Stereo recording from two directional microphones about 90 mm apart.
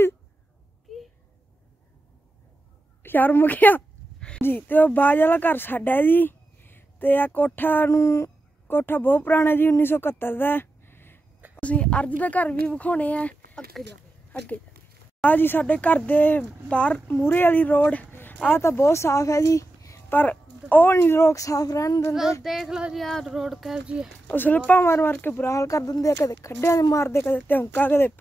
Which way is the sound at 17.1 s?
25° left (ahead or behind).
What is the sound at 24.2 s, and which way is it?
Speech, 20° left (ahead or behind).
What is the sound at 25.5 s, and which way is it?
Speech, 40° left (ahead or behind).